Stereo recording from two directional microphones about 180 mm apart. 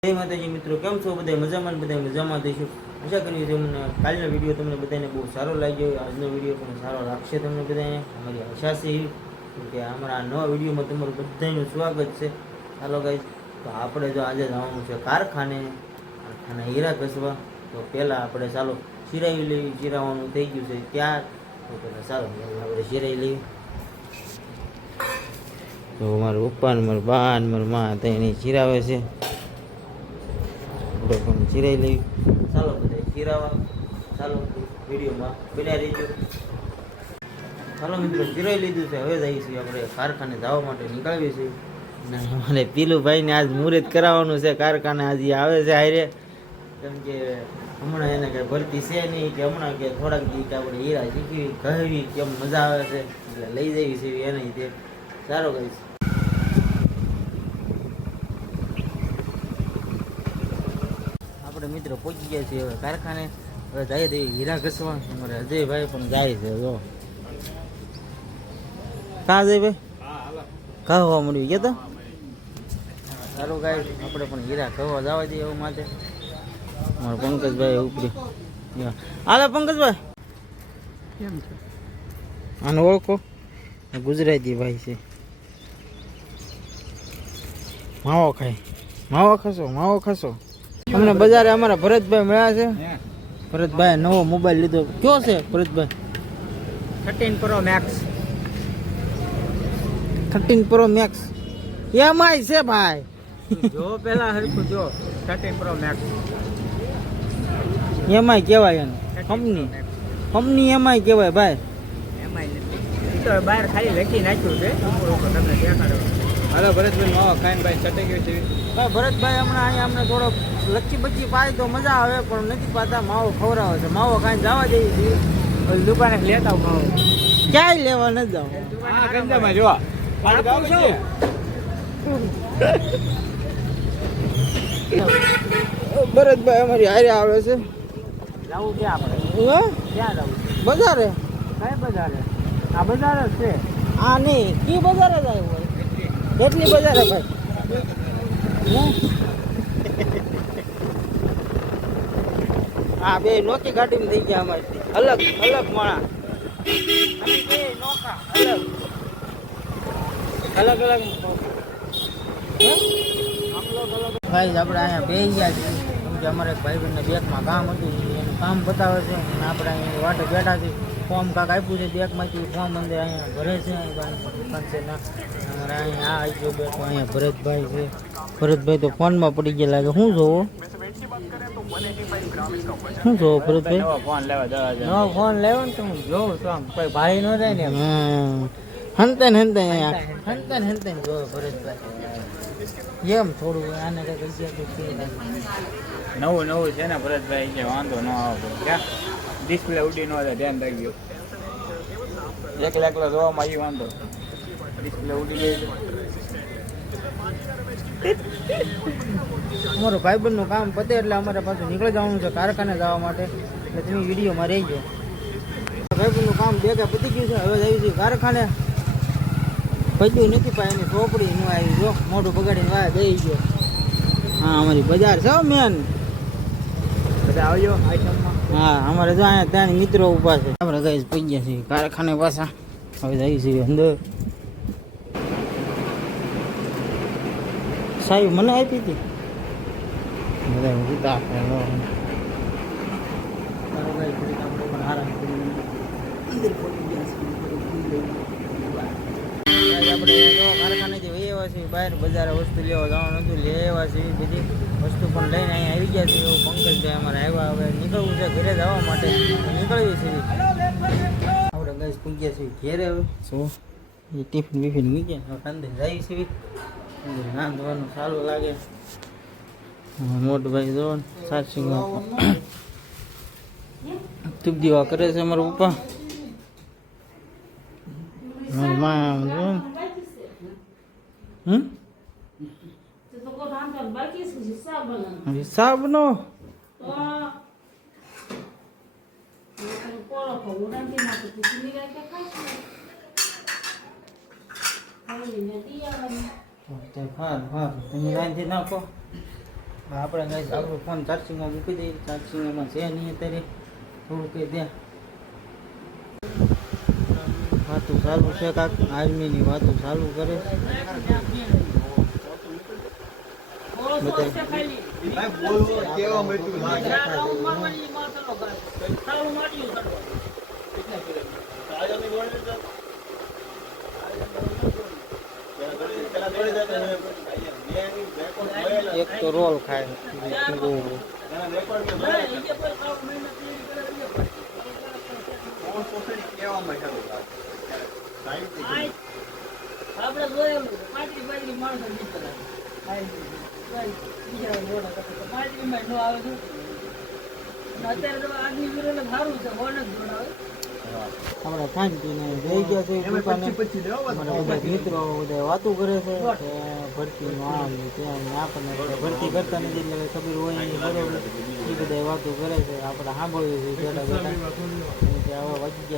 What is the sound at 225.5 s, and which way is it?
Speech, 20° right (ahead or behind).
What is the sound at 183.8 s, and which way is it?
Speech, 20° right (ahead or behind).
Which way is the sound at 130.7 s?
60° left (ahead or behind).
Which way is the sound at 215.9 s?
15° left (ahead or behind).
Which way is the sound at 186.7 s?
15° left (ahead or behind).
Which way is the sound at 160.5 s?
60° left (ahead or behind).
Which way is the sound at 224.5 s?
25° right (ahead or behind).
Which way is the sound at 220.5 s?
10° left (ahead or behind).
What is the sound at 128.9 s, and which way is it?
Speech, 70° right (ahead or behind).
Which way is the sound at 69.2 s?
15° right (ahead or behind).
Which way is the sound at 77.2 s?
10° right (ahead or behind).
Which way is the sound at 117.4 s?
75° right (ahead or behind).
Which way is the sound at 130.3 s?
45° left (ahead or behind).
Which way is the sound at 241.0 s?
10° right (ahead or behind).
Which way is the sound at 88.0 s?
Centre (ahead or behind).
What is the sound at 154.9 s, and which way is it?
Speech, 5° left (ahead or behind).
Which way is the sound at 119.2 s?
5° left (ahead or behind).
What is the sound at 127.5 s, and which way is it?
Speech, 10° right (ahead or behind).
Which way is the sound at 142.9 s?
10° right (ahead or behind).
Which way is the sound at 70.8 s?
15° right (ahead or behind).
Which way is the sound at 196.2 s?
30° left (ahead or behind).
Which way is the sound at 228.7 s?
15° right (ahead or behind).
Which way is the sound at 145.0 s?
30° right (ahead or behind).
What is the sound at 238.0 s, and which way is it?
Speech, 10° left (ahead or behind).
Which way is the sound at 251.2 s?
20° left (ahead or behind).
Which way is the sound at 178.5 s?
5° right (ahead or behind).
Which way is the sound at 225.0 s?
45° right (ahead or behind).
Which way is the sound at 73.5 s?
10° left (ahead or behind).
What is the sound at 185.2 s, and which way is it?
Speech, 20° left (ahead or behind).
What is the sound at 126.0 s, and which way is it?
Speech, 15° left (ahead or behind).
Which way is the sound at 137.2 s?
20° right (ahead or behind).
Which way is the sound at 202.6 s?
25° right (ahead or behind).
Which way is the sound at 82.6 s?
10° left (ahead or behind).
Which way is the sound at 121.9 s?
10° left (ahead or behind).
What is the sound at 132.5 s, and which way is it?
Speech, centre (ahead or behind).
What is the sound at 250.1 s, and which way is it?
Vehicle, 45° left (ahead or behind).